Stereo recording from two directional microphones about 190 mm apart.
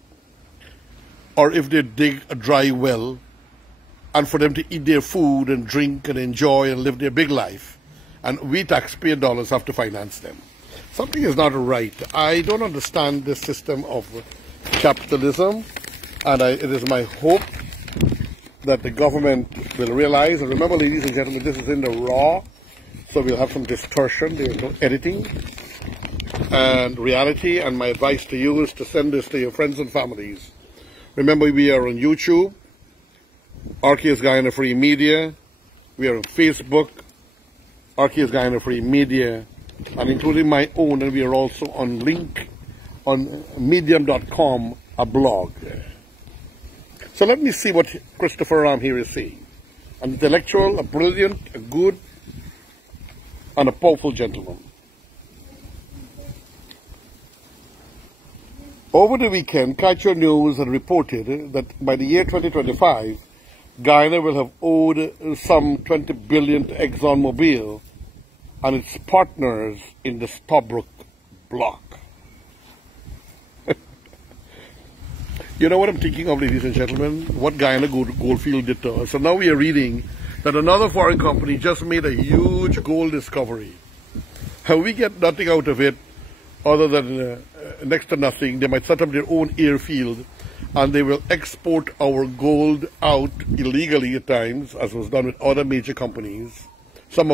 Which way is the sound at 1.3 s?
5° left (ahead or behind).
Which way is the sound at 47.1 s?
15° left (ahead or behind).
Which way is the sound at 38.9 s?
10° left (ahead or behind).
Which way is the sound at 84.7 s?
10° left (ahead or behind).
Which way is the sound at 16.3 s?
Centre (ahead or behind).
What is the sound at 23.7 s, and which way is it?
Speech, 10° left (ahead or behind).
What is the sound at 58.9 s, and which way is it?
A man's voice, 10° left (ahead or behind).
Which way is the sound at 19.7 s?
10° left (ahead or behind).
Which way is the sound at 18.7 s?
10° left (ahead or behind).